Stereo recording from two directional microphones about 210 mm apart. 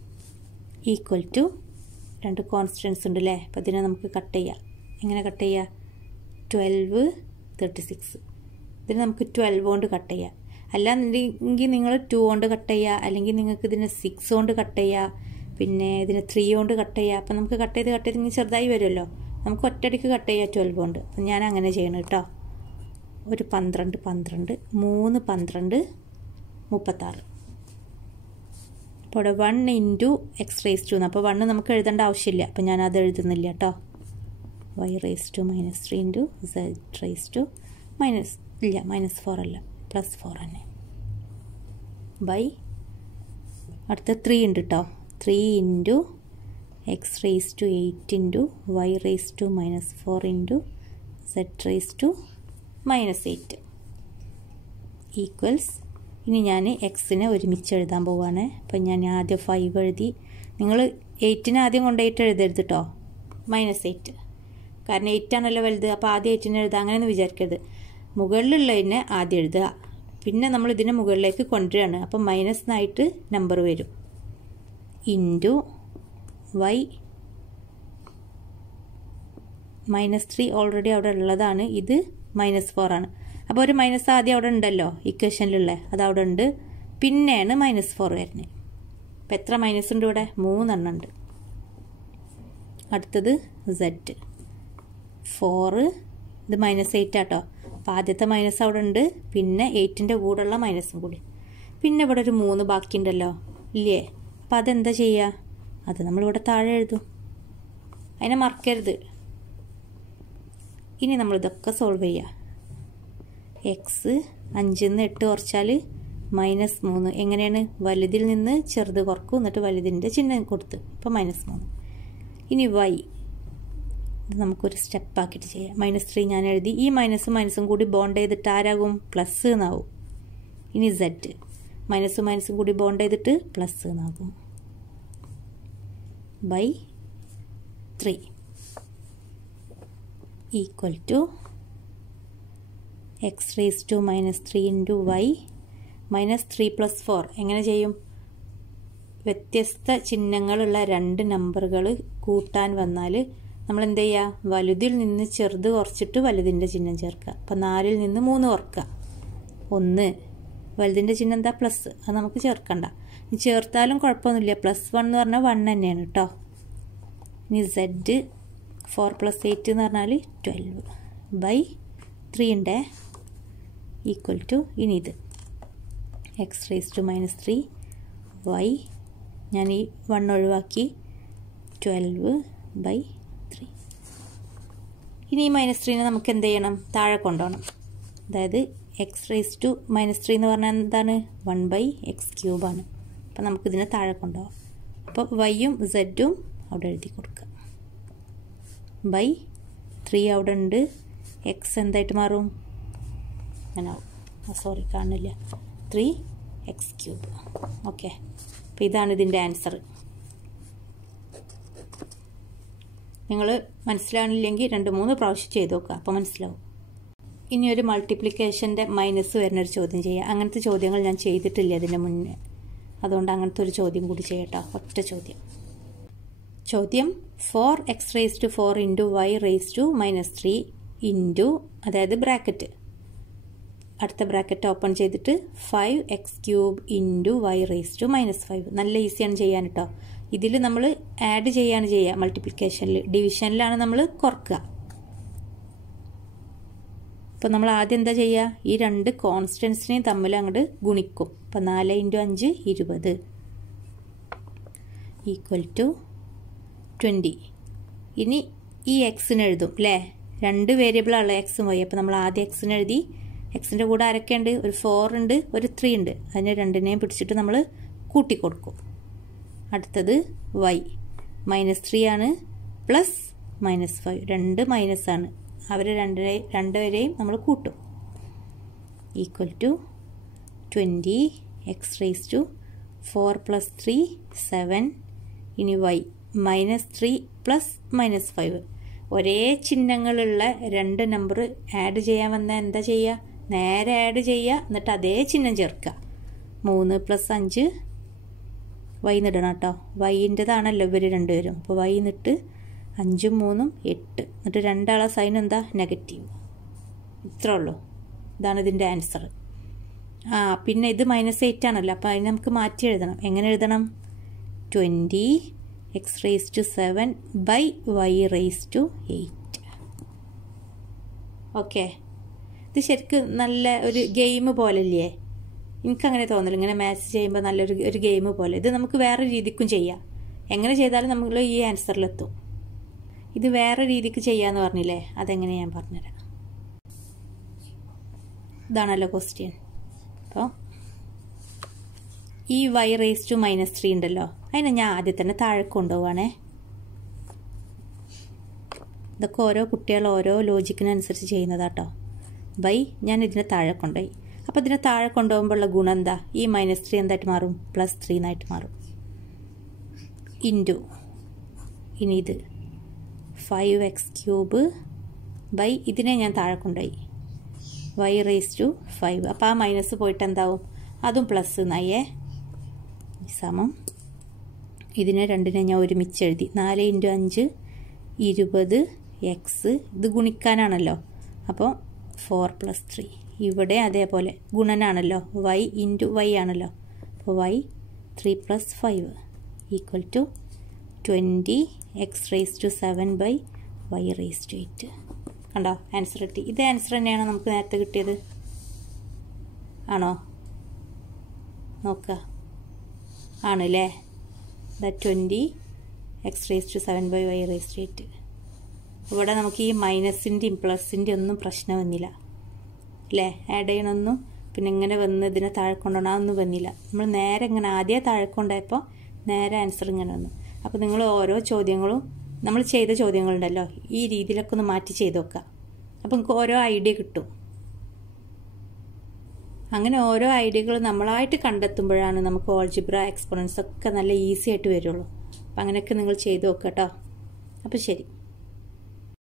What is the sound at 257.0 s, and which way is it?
A woman's voice, 35° right (ahead or behind).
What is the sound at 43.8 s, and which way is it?
A woman's voice, 35° right (ahead or behind).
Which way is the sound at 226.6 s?
30° right (ahead or behind).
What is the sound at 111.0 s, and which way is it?
A woman's voice, 35° right (ahead or behind).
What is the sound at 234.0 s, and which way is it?
A woman's voice, 30° right (ahead or behind).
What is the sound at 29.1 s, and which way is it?
A woman's voice, 35° right (ahead or behind).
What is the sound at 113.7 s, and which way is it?
A woman's voice, 35° right (ahead or behind).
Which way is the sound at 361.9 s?
35° right (ahead or behind).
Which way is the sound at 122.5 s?
35° right (ahead or behind).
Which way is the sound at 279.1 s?
35° right (ahead or behind).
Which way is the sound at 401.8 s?
30° right (ahead or behind).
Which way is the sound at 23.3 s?
35° right (ahead or behind).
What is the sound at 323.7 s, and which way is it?
A woman's voice, 30° right (ahead or behind).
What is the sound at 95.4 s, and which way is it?
A woman's voice, 35° right (ahead or behind).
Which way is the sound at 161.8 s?
30° right (ahead or behind).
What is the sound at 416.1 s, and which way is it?
A woman's voice, 30° right (ahead or behind).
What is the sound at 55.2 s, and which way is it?
A woman's voice, 35° right (ahead or behind).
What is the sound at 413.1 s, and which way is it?
Speech, 35° right (ahead or behind).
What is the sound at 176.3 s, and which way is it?
Speech, 40° right (ahead or behind).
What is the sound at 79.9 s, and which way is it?
A woman's voice, 35° right (ahead or behind).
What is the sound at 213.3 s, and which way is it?
A woman's voice, 30° right (ahead or behind).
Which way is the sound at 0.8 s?
35° right (ahead or behind).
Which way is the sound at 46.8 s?
35° right (ahead or behind).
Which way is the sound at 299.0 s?
35° right (ahead or behind).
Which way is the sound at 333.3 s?
30° right (ahead or behind).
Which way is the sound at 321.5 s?
35° right (ahead or behind).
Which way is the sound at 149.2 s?
30° right (ahead or behind).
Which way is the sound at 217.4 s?
30° right (ahead or behind).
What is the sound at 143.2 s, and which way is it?
A woman's voice, 35° right (ahead or behind).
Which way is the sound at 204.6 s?
30° right (ahead or behind).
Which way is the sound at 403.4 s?
30° right (ahead or behind).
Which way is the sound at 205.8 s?
30° right (ahead or behind).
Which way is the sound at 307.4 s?
30° right (ahead or behind).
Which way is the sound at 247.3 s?
35° right (ahead or behind).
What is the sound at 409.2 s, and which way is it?
Speech, 30° right (ahead or behind).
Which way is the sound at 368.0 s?
35° right (ahead or behind).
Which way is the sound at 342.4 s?
30° right (ahead or behind).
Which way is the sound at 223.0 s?
30° right (ahead or behind).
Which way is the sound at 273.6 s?
35° right (ahead or behind).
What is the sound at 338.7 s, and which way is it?
A woman's voice, 30° right (ahead or behind).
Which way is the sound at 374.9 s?
35° right (ahead or behind).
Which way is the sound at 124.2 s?
35° right (ahead or behind).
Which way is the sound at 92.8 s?
35° right (ahead or behind).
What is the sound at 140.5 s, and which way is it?
A woman's voice, 35° right (ahead or behind).